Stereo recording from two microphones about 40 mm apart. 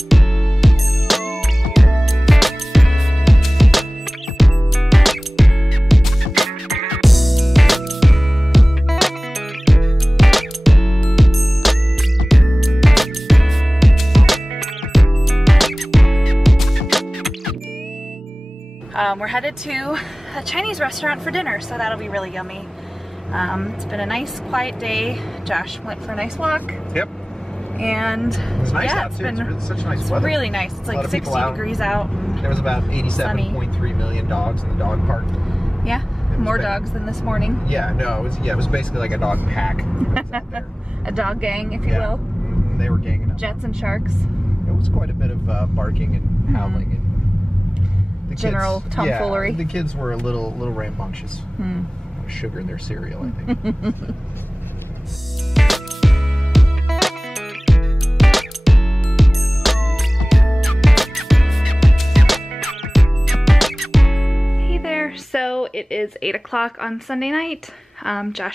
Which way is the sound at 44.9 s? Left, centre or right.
Left.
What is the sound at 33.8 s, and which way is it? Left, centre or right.
Speech, left.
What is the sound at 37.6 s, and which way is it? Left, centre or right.
Speech, centre.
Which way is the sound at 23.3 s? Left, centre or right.
Centre.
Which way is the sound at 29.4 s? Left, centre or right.
Centre.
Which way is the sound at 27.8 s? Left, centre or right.
Centre.